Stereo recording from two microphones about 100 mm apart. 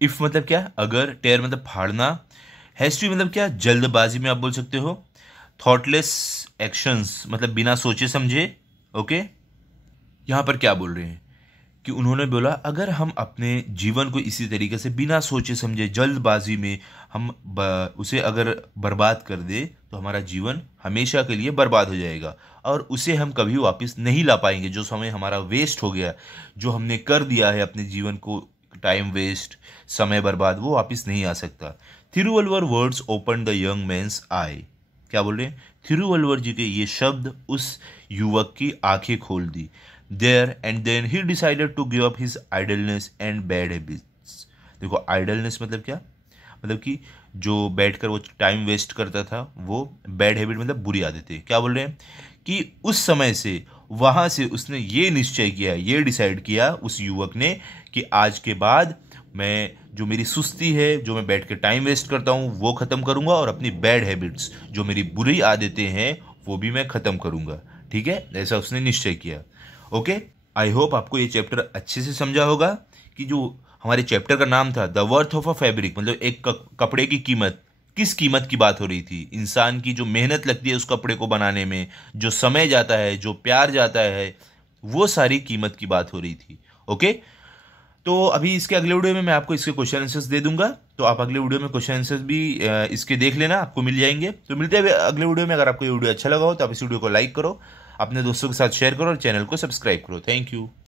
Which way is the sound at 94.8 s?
30° right (ahead or behind).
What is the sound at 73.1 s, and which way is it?
Speech, 20° right (ahead or behind).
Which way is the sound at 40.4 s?
Centre (ahead or behind).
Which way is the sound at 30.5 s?
25° right (ahead or behind).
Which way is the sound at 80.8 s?
5° right (ahead or behind).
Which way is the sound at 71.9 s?
5° right (ahead or behind).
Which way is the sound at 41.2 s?
15° right (ahead or behind).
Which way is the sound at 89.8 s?
20° right (ahead or behind).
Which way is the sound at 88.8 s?
5° right (ahead or behind).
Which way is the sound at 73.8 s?
Centre (ahead or behind).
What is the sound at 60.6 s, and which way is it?
Speech, 20° right (ahead or behind).